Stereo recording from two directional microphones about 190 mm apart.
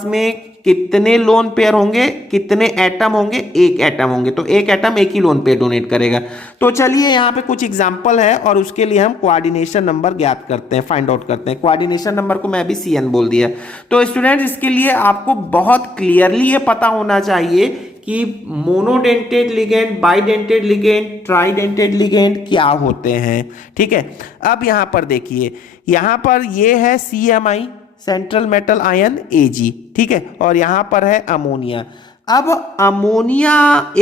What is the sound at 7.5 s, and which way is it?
A woman's voice, 40° left (ahead or behind).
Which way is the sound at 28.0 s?
25° left (ahead or behind).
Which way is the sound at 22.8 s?
45° left (ahead or behind).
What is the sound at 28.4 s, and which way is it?
A man's voice, 40° left (ahead or behind).